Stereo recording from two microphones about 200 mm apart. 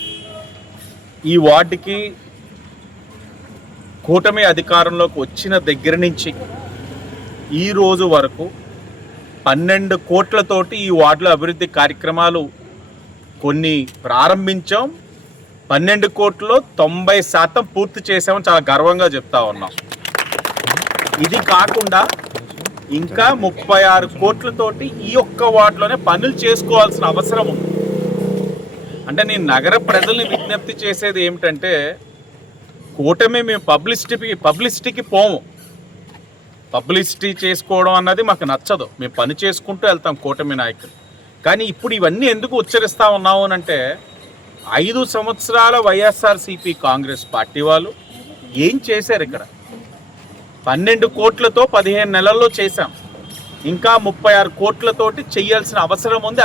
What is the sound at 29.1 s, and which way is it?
A man's voice, 5° right (ahead or behind).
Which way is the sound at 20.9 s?
55° left (ahead or behind).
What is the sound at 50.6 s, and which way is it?
Speech, 5° right (ahead or behind).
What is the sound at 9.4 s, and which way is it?
A man's voice, 5° right (ahead or behind).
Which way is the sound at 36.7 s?
5° right (ahead or behind).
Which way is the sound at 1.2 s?
5° right (ahead or behind).